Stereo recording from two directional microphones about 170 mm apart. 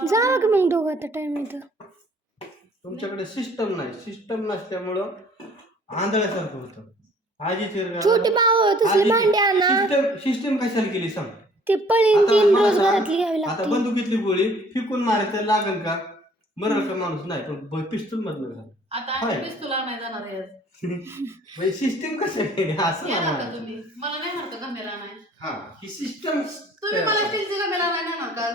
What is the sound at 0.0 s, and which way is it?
A child's voice, 15° right (ahead or behind).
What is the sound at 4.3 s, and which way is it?
Speech, 20° left (ahead or behind).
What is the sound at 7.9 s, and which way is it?
A child's voice, 25° right (ahead or behind).